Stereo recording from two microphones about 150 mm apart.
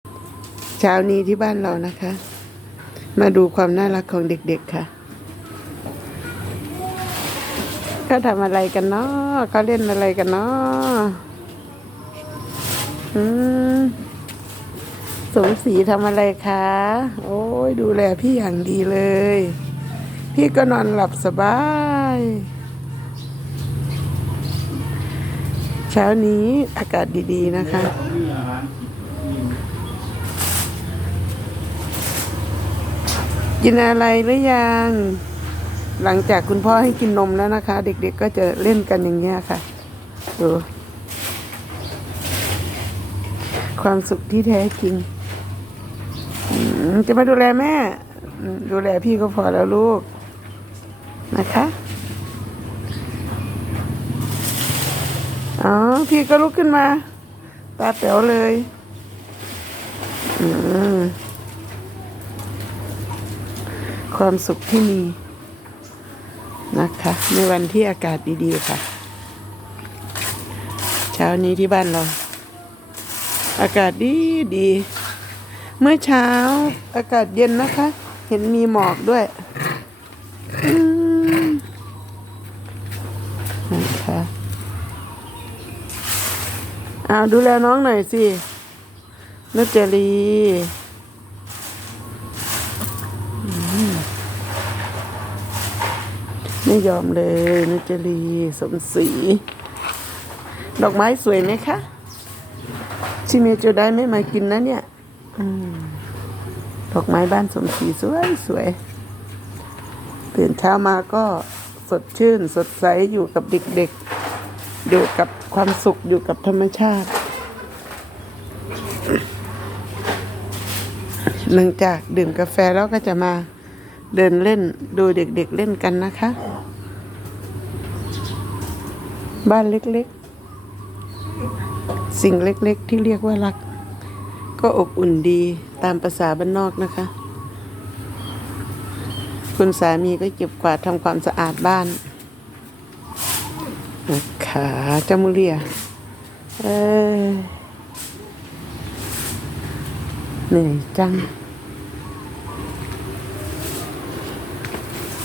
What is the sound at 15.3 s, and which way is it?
Speech, 5° right (ahead or behind).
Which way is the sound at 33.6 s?
10° right (ahead or behind).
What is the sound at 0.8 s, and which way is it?
Speech, centre (ahead or behind).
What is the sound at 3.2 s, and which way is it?
Speech, centre (ahead or behind).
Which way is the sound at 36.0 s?
10° right (ahead or behind).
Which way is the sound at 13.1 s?
5° right (ahead or behind).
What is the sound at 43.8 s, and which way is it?
A woman's voice, 10° right (ahead or behind).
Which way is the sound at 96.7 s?
5° right (ahead or behind).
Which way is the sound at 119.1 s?
55° right (ahead or behind).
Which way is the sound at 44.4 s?
15° right (ahead or behind).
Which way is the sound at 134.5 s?
5° left (ahead or behind).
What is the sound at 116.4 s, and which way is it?
Speech, 35° right (ahead or behind).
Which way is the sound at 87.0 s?
15° right (ahead or behind).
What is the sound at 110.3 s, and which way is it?
Speech, 20° right (ahead or behind).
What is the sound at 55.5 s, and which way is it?
Speech, 15° right (ahead or behind).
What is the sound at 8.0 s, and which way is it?
Speech, centre (ahead or behind).